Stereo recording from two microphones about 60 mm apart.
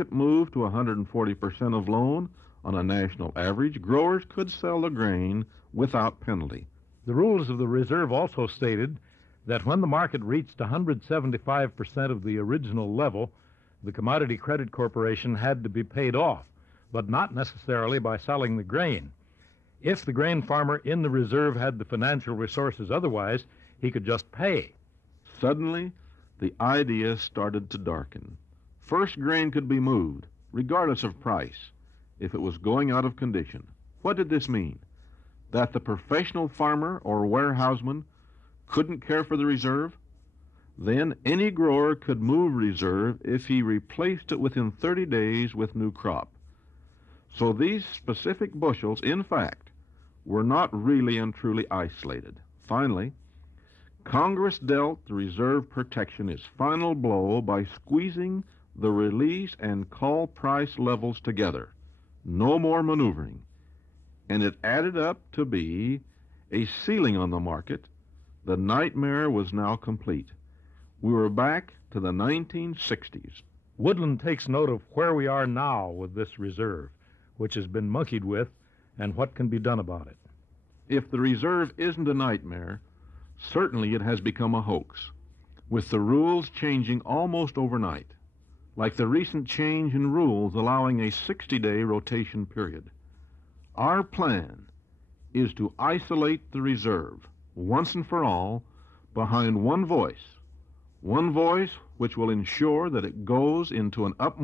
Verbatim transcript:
moved to one hundred forty percent of loan on a national average, growers could sell the grain without penalty. The rules of the reserve also stated that when the market reached one hundred seventy-five percent of the original level, the Commodity Credit Corporation had to be paid off, but not necessarily by selling the grain. If the grain farmer in the reserve had the financial resources otherwise, he could just pay. Suddenly, the idea started to darken. First grain could be moved, regardless of price, if it was going out of condition. What did this mean? That the professional farmer or warehouseman couldn't care for the reserve? Then any grower could move reserve if he replaced it within thirty days with new crop. So these specific bushels, in fact, were not really and truly isolated. Finally, Congress dealt the reserve protection its final blow by squeezing the release and call price levels together. No more maneuvering. And it added up to be a ceiling on the market. The nightmare was now complete. We were back to the nineteen sixties. Woodland takes note of where we are now with this reserve, which has been monkeyed with, and what can be done about it. If the reserve isn't a nightmare, certainly it has become a hoax, with the rules changing almost overnight, like the recent change in rules allowing a sixty-day rotation period. Our plan is to isolate the reserve, once and for all, behind one voice, one voice which will ensure that it goes into an up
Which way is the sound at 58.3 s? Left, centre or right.
Left.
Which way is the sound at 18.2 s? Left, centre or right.
Left.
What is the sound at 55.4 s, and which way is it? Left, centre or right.
Speech, left.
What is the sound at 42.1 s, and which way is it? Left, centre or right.
Speech, left.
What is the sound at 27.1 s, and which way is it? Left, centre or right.
Speech, left.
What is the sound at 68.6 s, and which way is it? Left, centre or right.
Speech, left.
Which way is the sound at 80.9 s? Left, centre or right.
Left.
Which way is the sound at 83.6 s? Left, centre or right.
Left.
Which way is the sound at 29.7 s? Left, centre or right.
Left.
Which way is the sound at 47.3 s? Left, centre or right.
Left.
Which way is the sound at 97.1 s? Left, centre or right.
Left.